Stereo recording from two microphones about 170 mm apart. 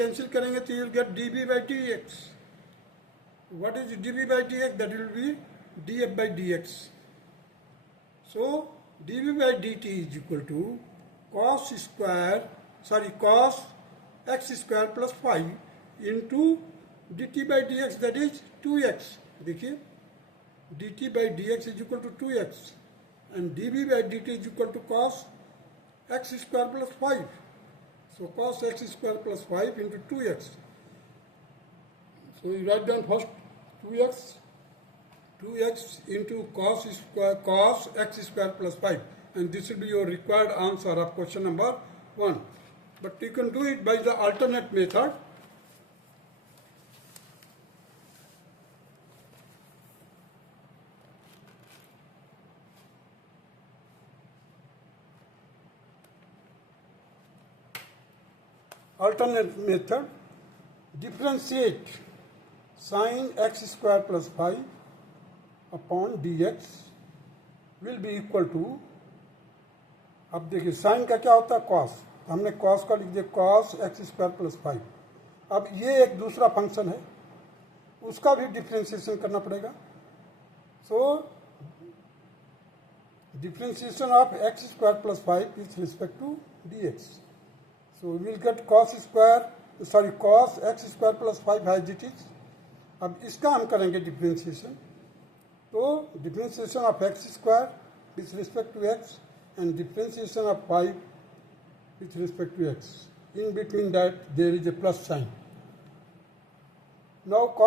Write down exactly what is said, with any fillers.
Cancel करेंगे तो you will get D B by D x. What is D B by D x? That will be D F by D x. So D B by D T is equal to cos square sorry cos x square plus five into D T by D x, that is to x. देखिए D T by D x is equal to to x and dv by dt is equal to cos x square plus five. So cos x square plus five into two x. So you write down first two x, two x into cos square cos x square plus five, and this will be your required answer of question number one. But you can do it by the alternate method. Alternate method, differentiate sin x square plus five upon dx will be equal to, अब देखिए sign का क्या होता है cos, हमने cos का लिख दिया cos x square plus five. अब ये एक दूसरा फंक्शन है, उसका भी डिफ्रेंशिएशन करना पड़ेगा. सो differentiation of x square plus five with respect to dx. So we will get cos square sorry cos x square plus five as it is. अब इसका हम करेंगे डिफ्रेंशिएशन. तो differentiation of x square with respect to x and differentiation of five with respect to x. In between that there is a plus sign. Now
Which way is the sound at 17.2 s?
90° right.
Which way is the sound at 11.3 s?
90° right.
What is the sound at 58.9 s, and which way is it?
Speech, 20° right (ahead or behind).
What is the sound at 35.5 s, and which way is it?
A man's voice, 90° right.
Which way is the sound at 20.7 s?
90° right.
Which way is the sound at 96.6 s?
25° right (ahead or behind).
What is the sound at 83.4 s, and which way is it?
Speech, 20° right (ahead or behind).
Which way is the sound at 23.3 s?
90° right.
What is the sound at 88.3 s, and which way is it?
Speech, 20° right (ahead or behind).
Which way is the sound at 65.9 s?
20° right (ahead or behind).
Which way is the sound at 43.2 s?
90° right.